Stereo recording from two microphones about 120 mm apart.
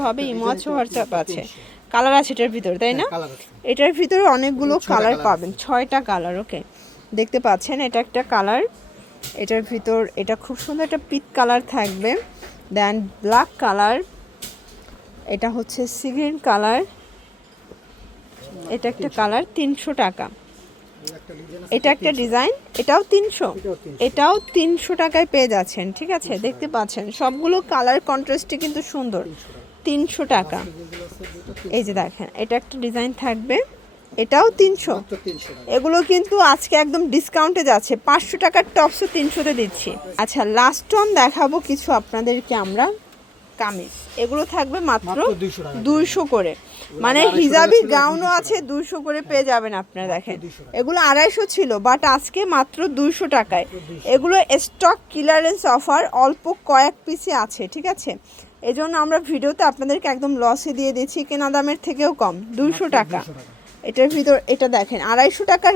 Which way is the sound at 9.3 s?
25° left (ahead or behind).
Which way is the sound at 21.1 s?
25° left (ahead or behind).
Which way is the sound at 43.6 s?
25° left (ahead or behind).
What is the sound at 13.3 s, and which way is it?
A woman's voice, 15° left (ahead or behind).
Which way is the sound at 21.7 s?
25° left (ahead or behind).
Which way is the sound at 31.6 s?
25° left (ahead or behind).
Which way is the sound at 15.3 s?
30° left (ahead or behind).